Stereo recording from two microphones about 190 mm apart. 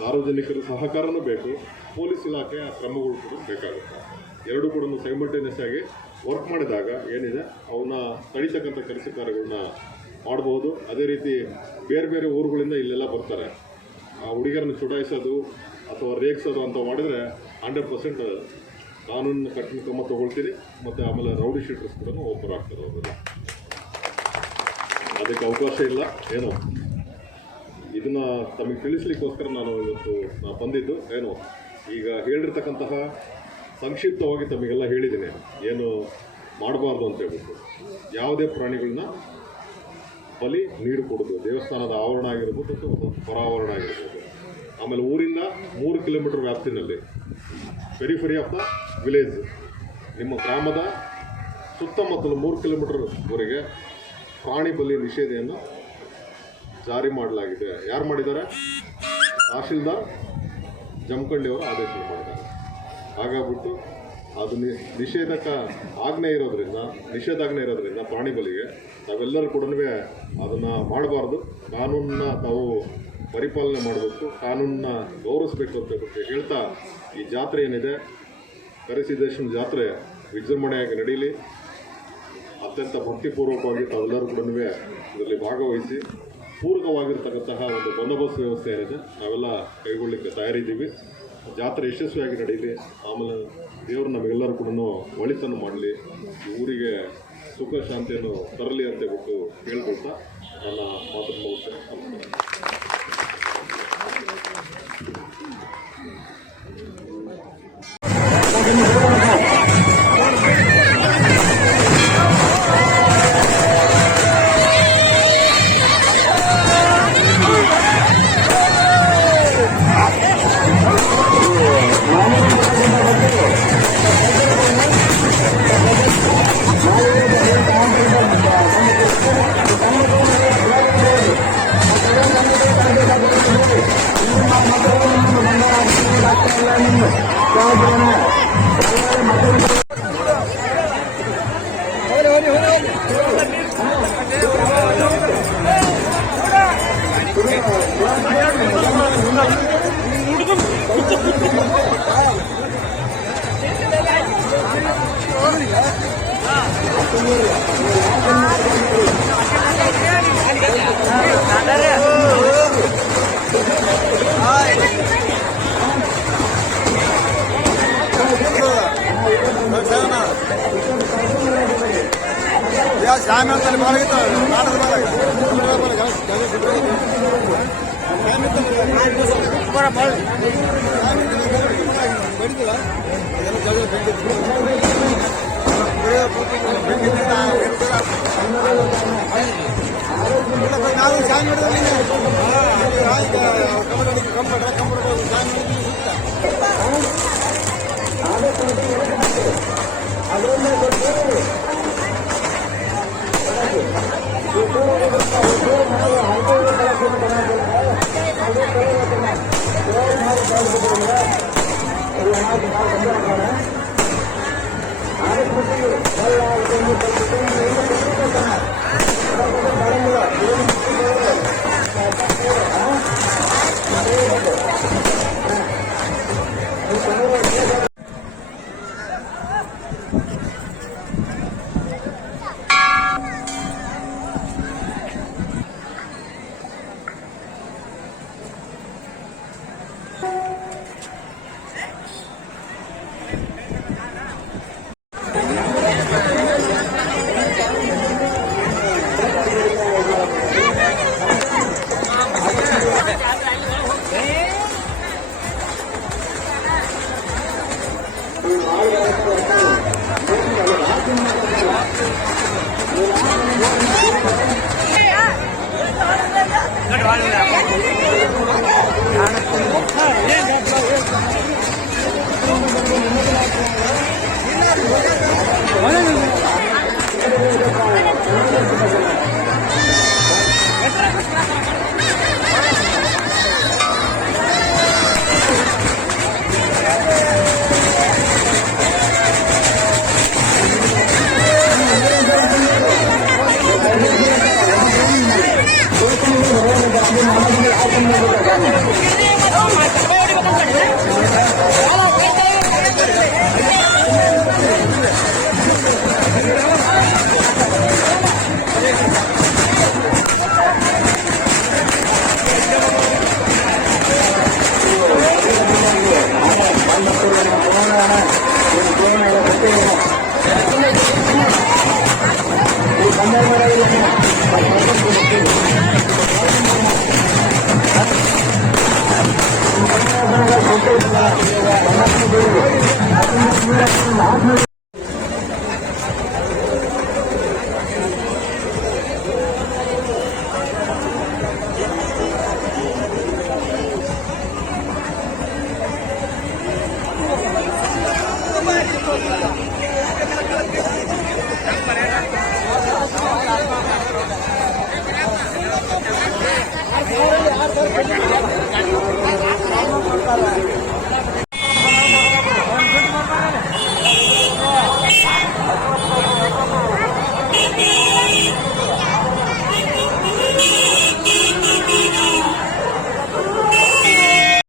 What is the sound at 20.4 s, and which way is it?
A man's voice, 45° left (ahead or behind).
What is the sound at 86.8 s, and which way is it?
Speech, 45° left (ahead or behind).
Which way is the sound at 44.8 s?
45° left (ahead or behind).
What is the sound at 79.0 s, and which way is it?
Speech, 45° left (ahead or behind).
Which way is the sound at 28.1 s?
45° left (ahead or behind).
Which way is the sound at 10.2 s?
45° left (ahead or behind).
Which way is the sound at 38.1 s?
45° left (ahead or behind).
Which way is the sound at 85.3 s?
40° left (ahead or behind).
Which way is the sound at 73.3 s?
40° left (ahead or behind).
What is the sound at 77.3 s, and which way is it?
Speech, 40° left (ahead or behind).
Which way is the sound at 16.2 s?
40° left (ahead or behind).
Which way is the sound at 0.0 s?
45° left (ahead or behind).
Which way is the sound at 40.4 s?
45° left (ahead or behind).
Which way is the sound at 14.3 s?
45° left (ahead or behind).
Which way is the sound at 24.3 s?
15° left (ahead or behind).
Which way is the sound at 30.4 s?
45° left (ahead or behind).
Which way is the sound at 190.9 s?
20° left (ahead or behind).